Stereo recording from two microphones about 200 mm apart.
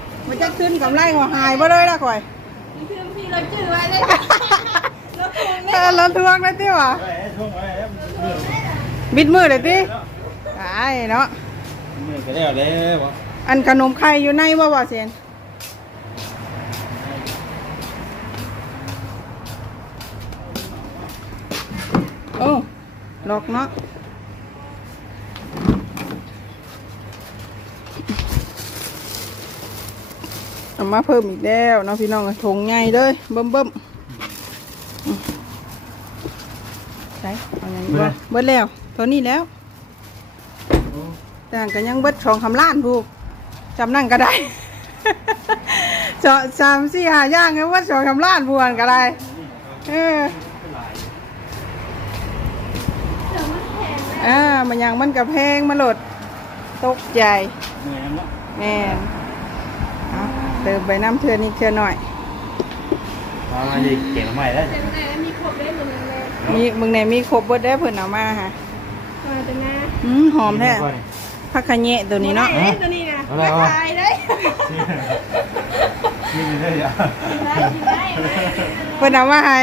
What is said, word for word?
มันจะขึ้นกำไรหัวหายไปเลยละก่อยมันคือพี่รถจืดไว้เลยรถทวงเลยรถทวงเลยที่วะบิดมือเลยที่ไอ้เนาะมือก็ได้เลยวะอันขนมไข่อยู่ในว่าบ่เซียนโอ้ล็อกเนาะเอามาเพิ่มอีกแล้วเนาะพี่น้องถุงใหญ่เลยเบิ่มเบิ่มใช่เอาอย่างนี้บ่เบิดแล้วเท่านี้แล้วแต่ก็ยังเบิดสองคำล้านผูกจำนั่งก็ได้เจาะสามสี่ห้าย่างไงว่าสองคำล้านบวนก็ได้เอออ่ามันยังมันกับแพงมันหลดตกใจแน่เติมไปน้ำเทือนนี่เทือนหน่อยมาดิเก่งใหม่แล้วมีครบได้หมดเลยมีมึงไหนมีครบเบิดได้เพิ่นเอามาค่ะมาตัวน้าอืมหอมแท้ผักขะแยะตัวนี้เนาะตัวนี้นะไม่ตายได้กินได้ยังกินได้เพิ่นเอามาให้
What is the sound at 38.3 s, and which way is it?
Speech, 20° left (ahead or behind).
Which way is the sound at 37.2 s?
10° left (ahead or behind).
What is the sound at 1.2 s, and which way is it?
A child's voice, 20° right (ahead or behind).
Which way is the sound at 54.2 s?
20° left (ahead or behind).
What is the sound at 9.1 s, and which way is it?
Speech, centre (ahead or behind).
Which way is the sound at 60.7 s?
15° left (ahead or behind).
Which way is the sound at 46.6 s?
15° left (ahead or behind).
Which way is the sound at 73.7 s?
40° left (ahead or behind).